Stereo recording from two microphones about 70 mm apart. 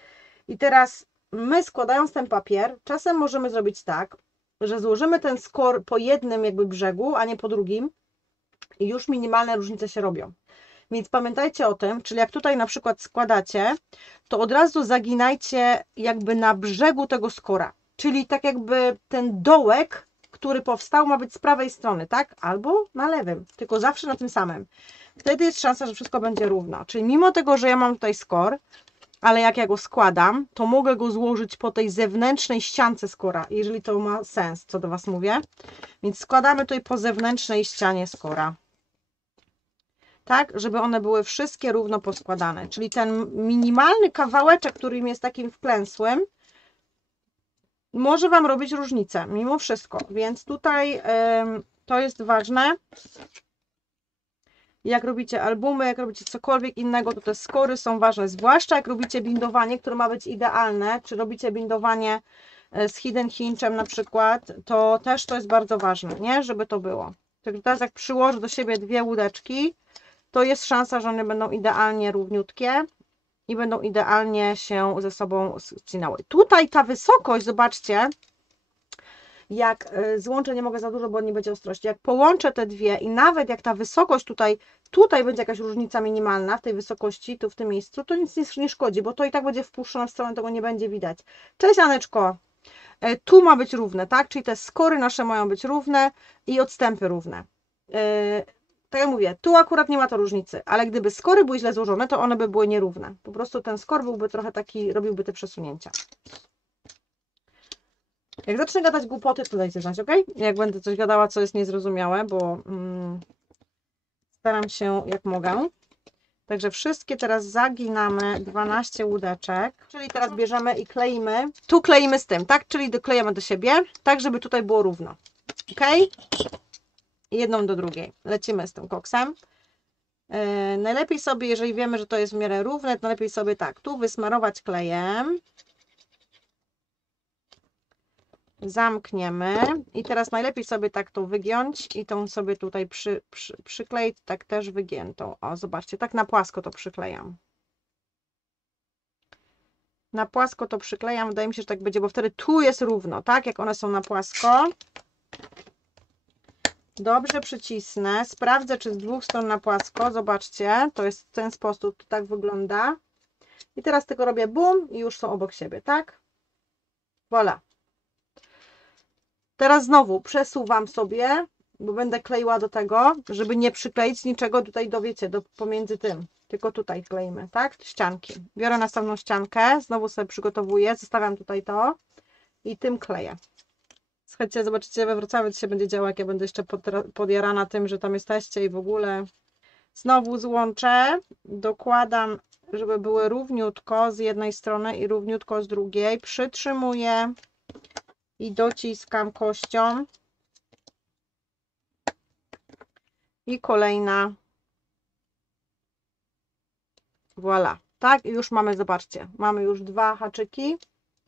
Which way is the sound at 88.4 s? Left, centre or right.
Left.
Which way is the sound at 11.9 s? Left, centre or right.
Centre.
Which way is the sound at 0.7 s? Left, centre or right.
Centre.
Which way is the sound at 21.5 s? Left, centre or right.
Centre.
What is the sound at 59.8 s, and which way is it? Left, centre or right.
Speech, left.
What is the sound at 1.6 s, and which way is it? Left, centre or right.
Speech, left.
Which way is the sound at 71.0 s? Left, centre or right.
Centre.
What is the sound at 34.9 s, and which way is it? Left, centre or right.
Speech, centre.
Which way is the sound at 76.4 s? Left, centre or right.
Centre.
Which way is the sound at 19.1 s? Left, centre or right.
Left.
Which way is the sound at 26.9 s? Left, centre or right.
Centre.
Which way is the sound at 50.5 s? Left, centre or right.
Centre.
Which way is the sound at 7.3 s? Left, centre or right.
Left.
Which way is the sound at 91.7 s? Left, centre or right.
Centre.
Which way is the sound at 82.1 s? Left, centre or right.
Centre.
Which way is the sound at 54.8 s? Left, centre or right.
Centre.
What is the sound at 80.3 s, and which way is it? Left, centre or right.
Speech, left.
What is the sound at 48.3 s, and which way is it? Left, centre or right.
Speech, centre.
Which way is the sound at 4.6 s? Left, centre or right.
Left.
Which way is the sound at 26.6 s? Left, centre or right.
Centre.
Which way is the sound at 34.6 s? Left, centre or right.
Centre.